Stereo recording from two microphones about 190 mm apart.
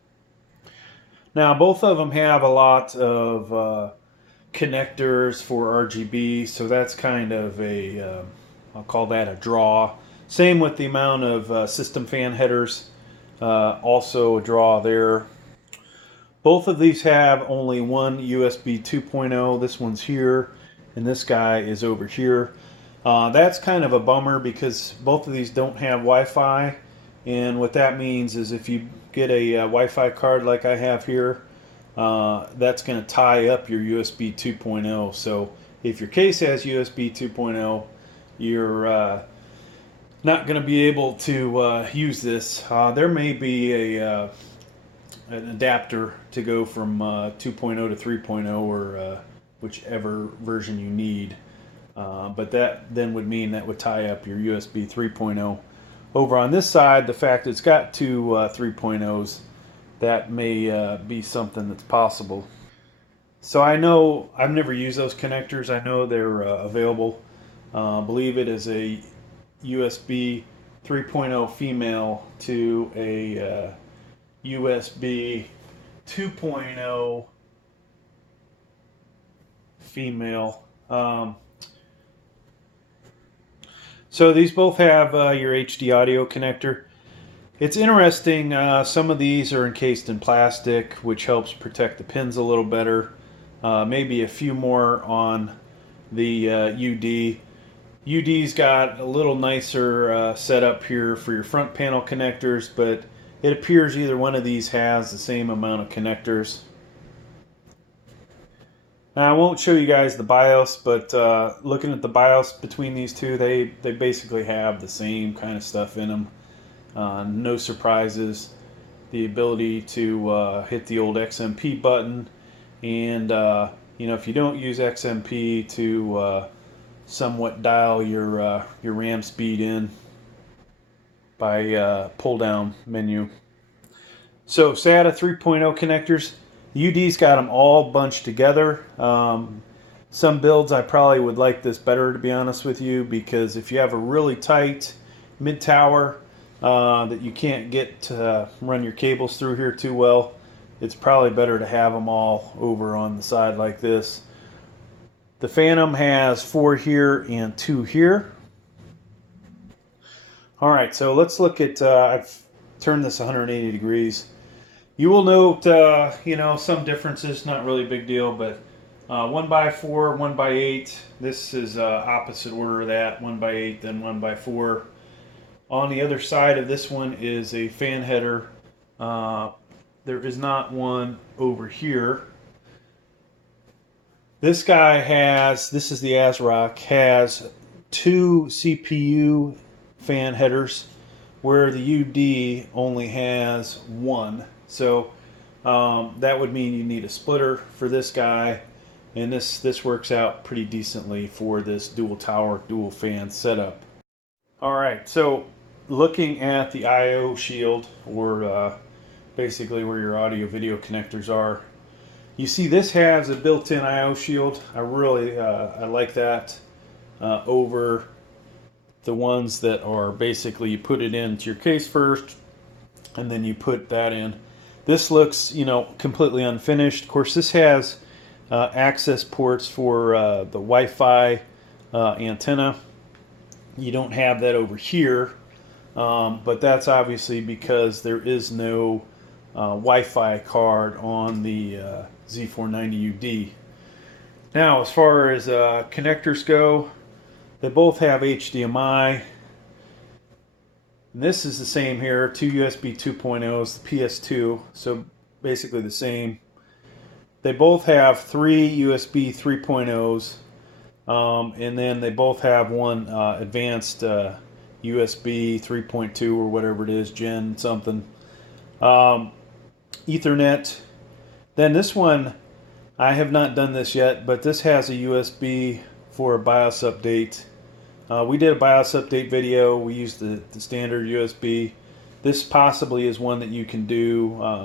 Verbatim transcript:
Now, both of them have a lot of uh, connectors for R G B, so that's kind of a, uh, I'll call that a draw. Same with the amount of uh, system fan headers, uh, also a draw there. Both of these have only one U S B two point oh. This one's here, and this guy is over here. Uh, that's kind of a bummer because both of these don't have Wi-Fi, and what that means is if you get a uh, Wi-Fi card like I have here, uh, that's going to tie up your U S B two point oh. So if your case has U S B two point oh, you're uh, not going to be able to uh, use this. Uh, there may be a uh, an adapter to go from uh, two point oh to three point oh, or uh, whichever version you need. Uh, but that then would mean that would tie up your U S B three point oh. Over on this side, the fact it's got two uh, three point ohs, that may uh, be something that's possible. So I know I've never used those connectors. I know they're uh, available. Uh, I believe it is a U S B three point oh female to a uh, U S B two point oh female. Um, so these both have uh, your H D audio connector. It's interesting, uh, some of these are encased in plastic, which helps protect the pins a little better. Uh, maybe a few more on the uh, U D. U D's got a little nicer uh, setup here for your front panel connectors, but it appears either one of these has the same amount of connectors. Now, I won't show you guys the BIOS, but uh, looking at the BIOS between these two, they, they basically have the same kind of stuff in them. Uh, no surprises. The ability to uh, hit the old X M P button, and uh, you know, if you don't use X M P, to uh, somewhat dial your uh, your RAM speed in by uh, pull down menu. So SATA three point oh connectors, U D's got them all bunched together. Um, some builds I probably would like this better, to be honest with you, because if you have a really tight mid tower uh, that you can't get to uh, run your cables through here too well, it's probably better to have them all over on the side like this. The Phantom has four here and two here. Alright, so let's look at, uh, I've turned this one hundred eighty degrees. You will note, uh, you know, some differences, not really a big deal, but uh, one by four, one by eight. This is uh, opposite order of that, one by eight, then one by four. On the other side of this one is a fan header. Uh, there is not one over here. This guy has, this is the ASRock, has two C P U fan headers, where the U D only has one. So um, that would mean you need a splitter for this guy, and this this works out pretty decently for this dual tower, dual fan setup. All right, so looking at the I O shield, or uh, basically where your audio video connectors are, you see this has a built-in I O shield. I really uh, I like that uh, over the ones that are basically you put it into your case first and then you put that in. This looks, you know, completely unfinished. Of course, this has uh, access ports for uh, the Wi-Fi uh, antenna. You don't have that over here, um, but that's obviously because there is no uh, Wi-Fi card on the uh, Z four ninety U D. Now, as far as uh, connectors go, they both have H D M I. And this is the same here, two U S B two point ohs, the P S two, so basically the same. They both have three U S B three point ohs, um, and then they both have one uh, advanced uh, U S B three point two or whatever it is, gen something. Um, Ethernet. Then this one, I have not done this yet, but this has a U S B for a BIOS update. Uh, we did a BIOS update video. We used the, the standard U S B. This possibly is one that you can do uh,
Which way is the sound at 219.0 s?
35° left (ahead or behind).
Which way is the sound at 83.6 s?
30° left (ahead or behind).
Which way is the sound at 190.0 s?
35° left (ahead or behind).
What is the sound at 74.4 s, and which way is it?
Speech, 50° left (ahead or behind).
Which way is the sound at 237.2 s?
35° left (ahead or behind).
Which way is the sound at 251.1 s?
45° left (ahead or behind).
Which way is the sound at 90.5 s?
25° left (ahead or behind).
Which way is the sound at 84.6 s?
40° left (ahead or behind).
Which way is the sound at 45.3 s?
45° left (ahead or behind).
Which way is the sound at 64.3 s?
50° left (ahead or behind).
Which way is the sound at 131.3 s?
25° left (ahead or behind).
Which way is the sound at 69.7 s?
40° left (ahead or behind).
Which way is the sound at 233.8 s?
45° left (ahead or behind).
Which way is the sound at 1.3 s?
30° left (ahead or behind).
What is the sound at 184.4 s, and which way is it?
Speech, 45° left (ahead or behind).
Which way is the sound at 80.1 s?
50° left (ahead or behind).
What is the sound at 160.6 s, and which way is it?
Speech, 25° left (ahead or behind).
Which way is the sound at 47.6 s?
45° left (ahead or behind).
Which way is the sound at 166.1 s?
50° left (ahead or behind).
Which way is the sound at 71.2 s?
50° left (ahead or behind).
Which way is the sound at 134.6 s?
25° left (ahead or behind).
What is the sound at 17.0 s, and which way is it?
Speech, 40° left (ahead or behind).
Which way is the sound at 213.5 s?
50° left (ahead or behind).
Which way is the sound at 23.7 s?
40° left (ahead or behind).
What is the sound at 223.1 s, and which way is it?
Speech, 30° left (ahead or behind).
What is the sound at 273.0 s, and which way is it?
Speech, 50° left (ahead or behind).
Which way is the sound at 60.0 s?
25° left (ahead or behind).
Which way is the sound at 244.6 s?
45° left (ahead or behind).